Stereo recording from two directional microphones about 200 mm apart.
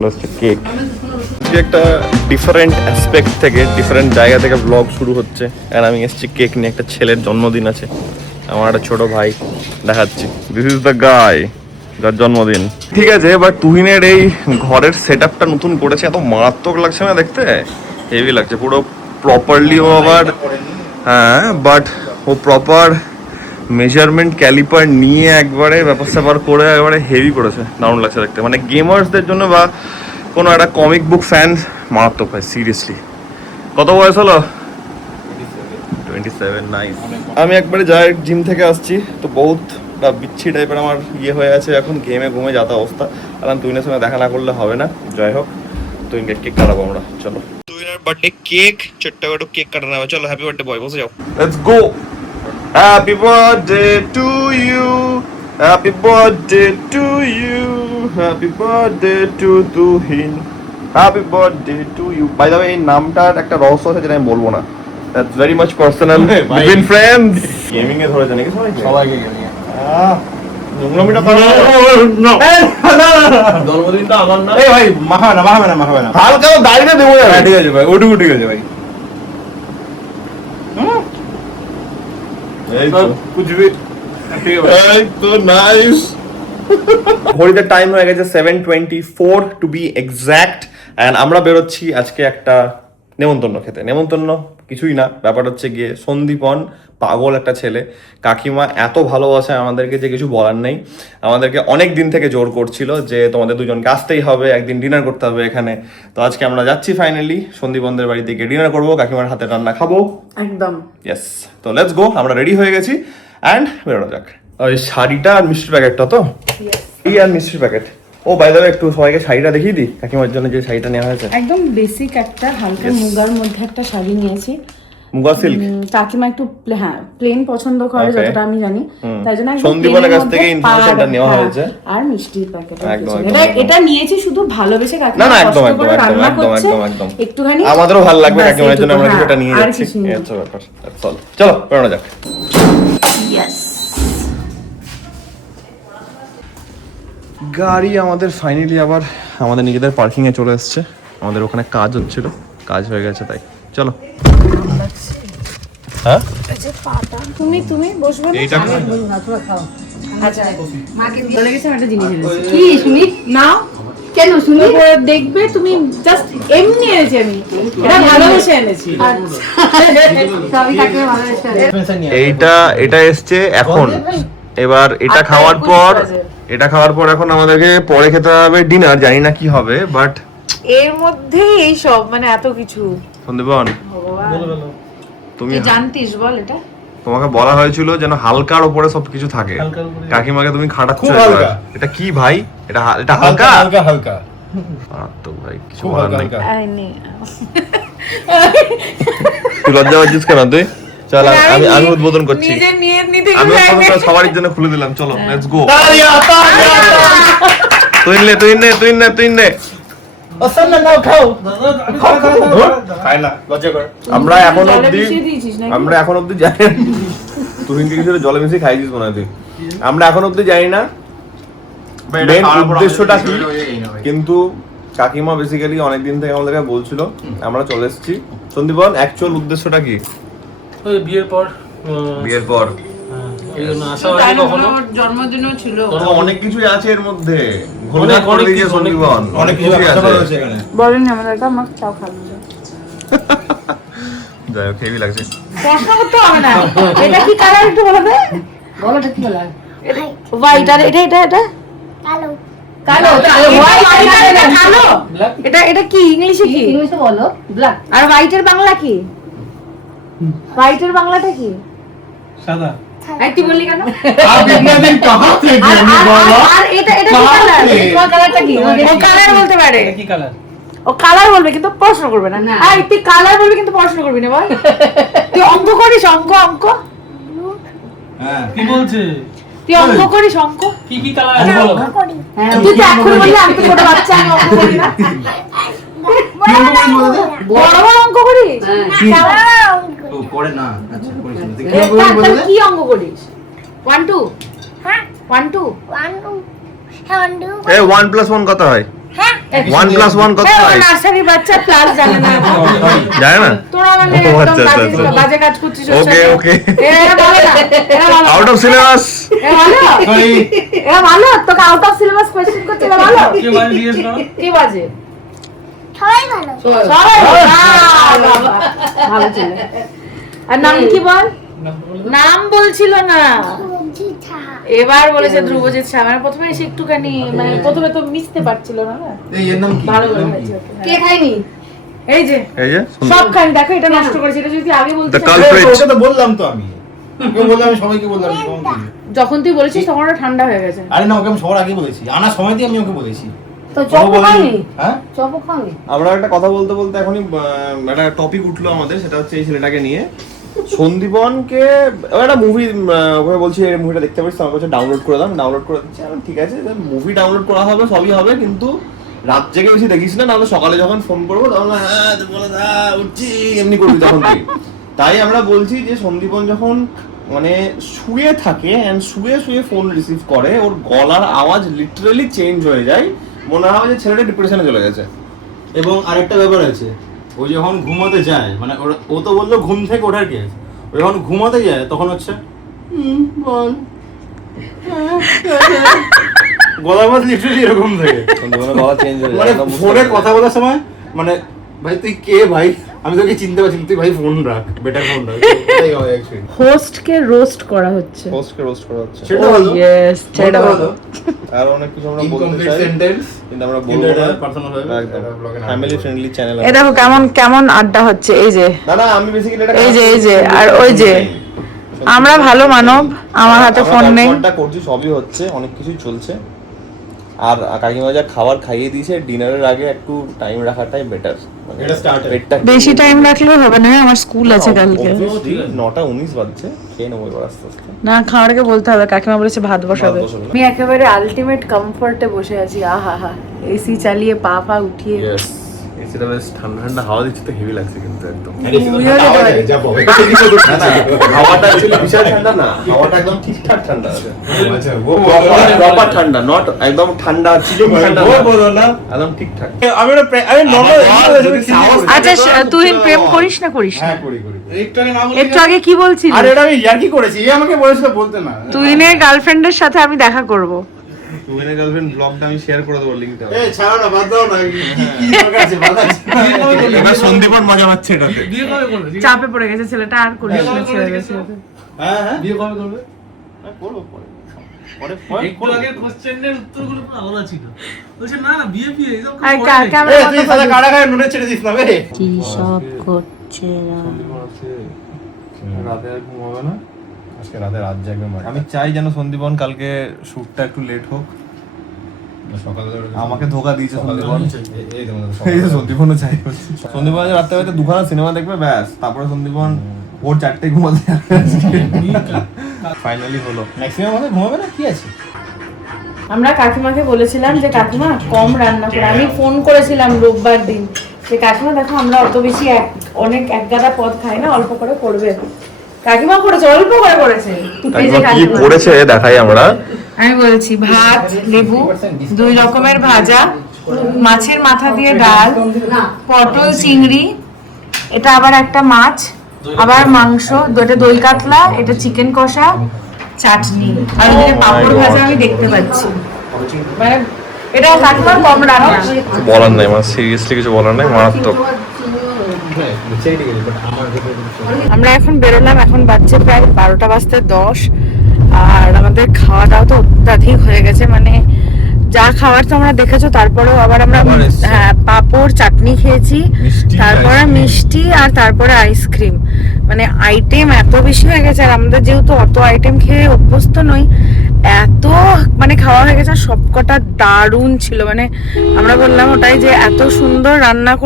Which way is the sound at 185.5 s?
40° left (ahead or behind).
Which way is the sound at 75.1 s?
5° right (ahead or behind).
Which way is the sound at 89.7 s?
Centre (ahead or behind).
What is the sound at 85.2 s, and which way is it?
A man's voice, 25° left (ahead or behind).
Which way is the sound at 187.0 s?
10° left (ahead or behind).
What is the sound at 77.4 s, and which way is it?
A man's voice, 10° right (ahead or behind).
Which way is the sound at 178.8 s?
15° left (ahead or behind).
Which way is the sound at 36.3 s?
15° right (ahead or behind).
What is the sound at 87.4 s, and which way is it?
A man's voice, 5° left (ahead or behind).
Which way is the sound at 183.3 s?
Centre (ahead or behind).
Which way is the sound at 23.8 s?
10° right (ahead or behind).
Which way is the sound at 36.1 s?
Centre (ahead or behind).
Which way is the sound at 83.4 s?
15° right (ahead or behind).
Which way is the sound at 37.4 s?
Centre (ahead or behind).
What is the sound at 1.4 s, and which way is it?
Speech, centre (ahead or behind).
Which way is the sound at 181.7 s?
30° left (ahead or behind).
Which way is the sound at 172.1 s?
5° right (ahead or behind).